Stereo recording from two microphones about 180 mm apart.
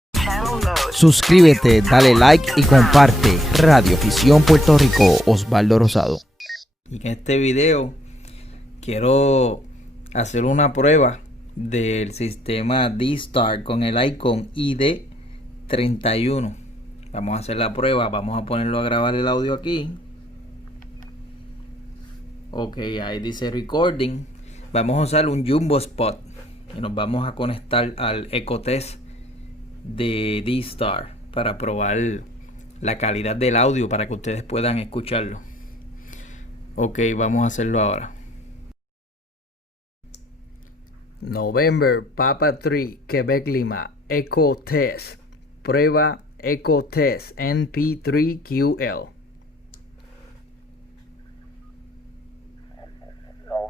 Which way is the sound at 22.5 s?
25° left (ahead or behind).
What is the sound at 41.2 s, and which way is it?
Speech, 60° left (ahead or behind).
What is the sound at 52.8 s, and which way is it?
Radio, 20° left (ahead or behind).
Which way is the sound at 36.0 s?
45° left (ahead or behind).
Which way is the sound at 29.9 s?
30° left (ahead or behind).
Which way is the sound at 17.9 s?
30° left (ahead or behind).